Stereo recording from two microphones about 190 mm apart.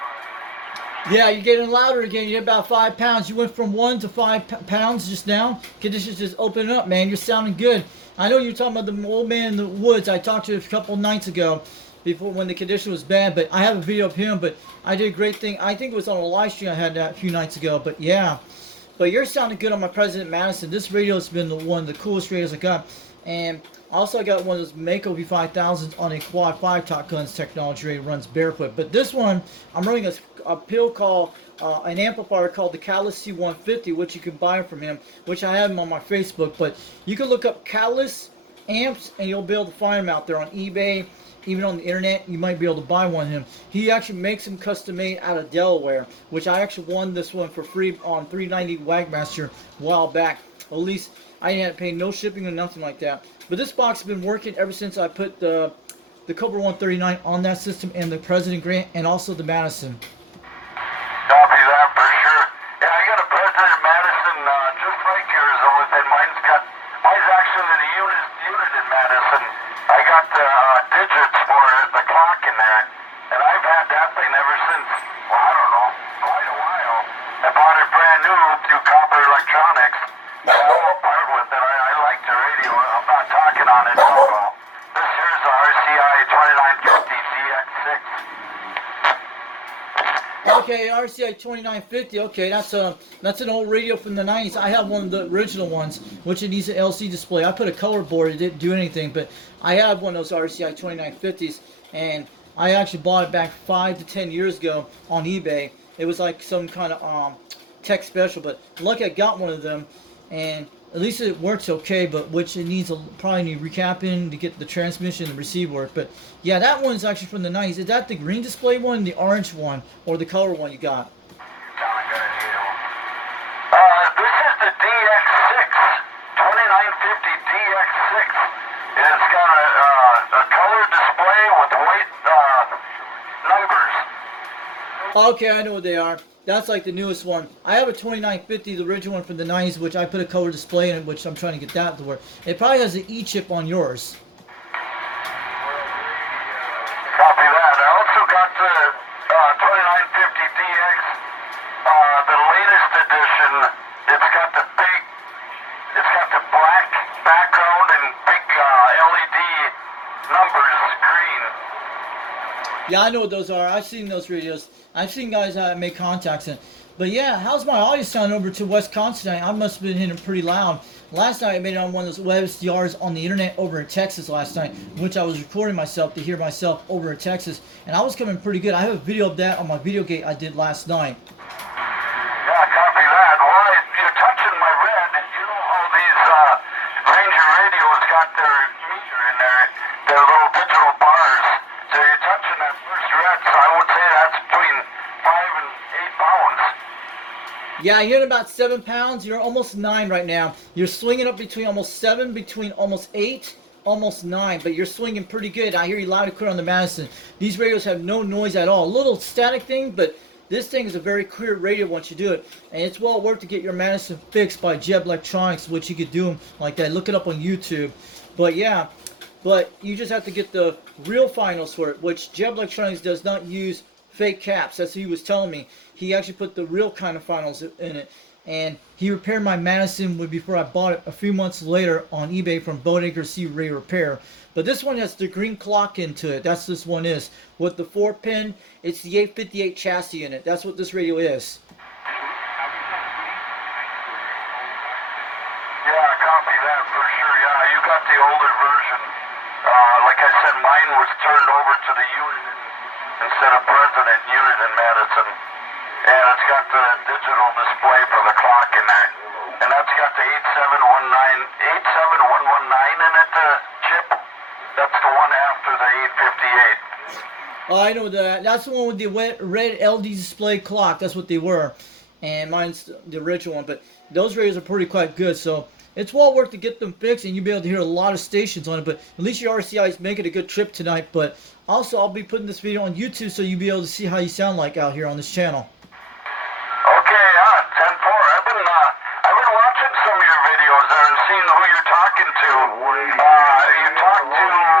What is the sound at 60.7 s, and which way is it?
Radio, 5° left (ahead or behind).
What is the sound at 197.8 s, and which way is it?
Speech, 60° right (ahead or behind).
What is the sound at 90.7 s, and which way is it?
Speech, 60° right (ahead or behind).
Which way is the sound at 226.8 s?
60° right (ahead or behind).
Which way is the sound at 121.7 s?
5° left (ahead or behind).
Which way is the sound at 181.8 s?
5° left (ahead or behind).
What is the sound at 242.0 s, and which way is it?
Radio, 5° left (ahead or behind).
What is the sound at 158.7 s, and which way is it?
Radio, 5° left (ahead or behind).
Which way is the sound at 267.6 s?
55° right (ahead or behind).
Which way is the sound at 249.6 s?
5° left (ahead or behind).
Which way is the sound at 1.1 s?
60° right (ahead or behind).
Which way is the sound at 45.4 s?
60° right (ahead or behind).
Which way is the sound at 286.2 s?
5° left (ahead or behind).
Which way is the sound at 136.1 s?
50° right (ahead or behind).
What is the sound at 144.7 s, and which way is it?
Music, 5° left (ahead or behind).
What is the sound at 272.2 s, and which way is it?
Speech, 60° right (ahead or behind).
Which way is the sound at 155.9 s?
5° left (ahead or behind).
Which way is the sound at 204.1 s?
60° right (ahead or behind).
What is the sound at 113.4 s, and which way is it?
Speech, 60° right (ahead or behind).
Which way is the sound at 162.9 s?
60° right (ahead or behind).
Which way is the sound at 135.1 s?
60° right (ahead or behind).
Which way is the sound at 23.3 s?
55° right (ahead or behind).